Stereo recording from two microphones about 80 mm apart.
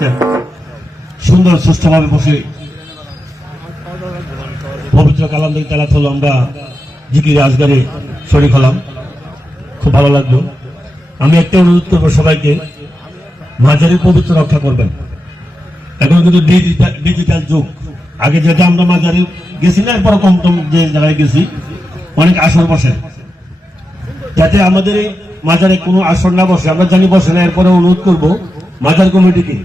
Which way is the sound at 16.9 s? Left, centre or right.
Right.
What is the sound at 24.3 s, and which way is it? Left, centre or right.
A man's voice, right.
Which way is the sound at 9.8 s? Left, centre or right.
Right.